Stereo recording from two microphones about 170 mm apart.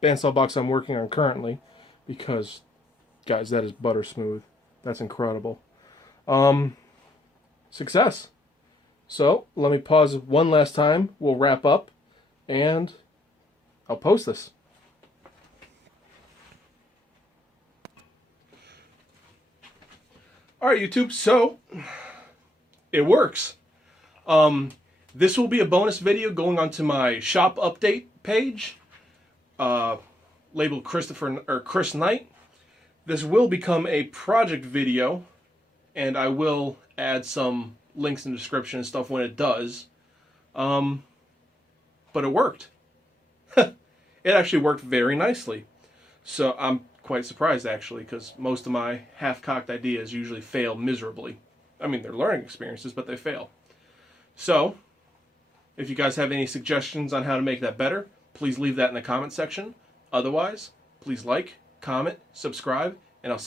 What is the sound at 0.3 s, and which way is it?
Speech, 30° left (ahead or behind).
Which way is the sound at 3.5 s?
30° left (ahead or behind).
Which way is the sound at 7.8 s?
25° left (ahead or behind).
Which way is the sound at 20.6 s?
5° left (ahead or behind).